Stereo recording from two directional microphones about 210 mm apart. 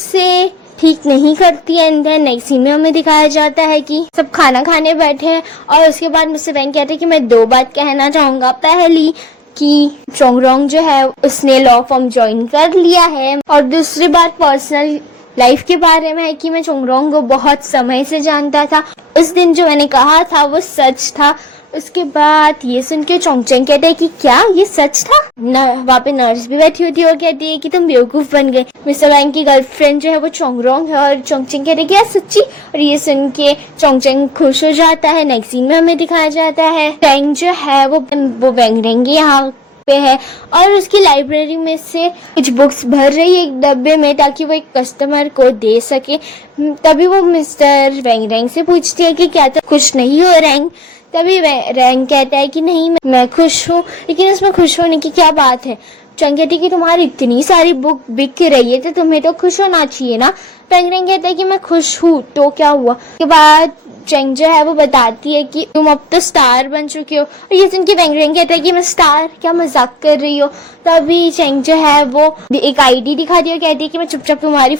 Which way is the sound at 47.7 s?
45° left (ahead or behind).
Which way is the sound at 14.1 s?
20° left (ahead or behind).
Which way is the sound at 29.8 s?
45° left (ahead or behind).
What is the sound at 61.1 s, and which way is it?
A woman's voice, 20° left (ahead or behind).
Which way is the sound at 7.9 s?
50° left (ahead or behind).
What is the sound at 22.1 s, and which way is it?
A woman's voice, 5° left (ahead or behind).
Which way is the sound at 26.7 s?
55° left (ahead or behind).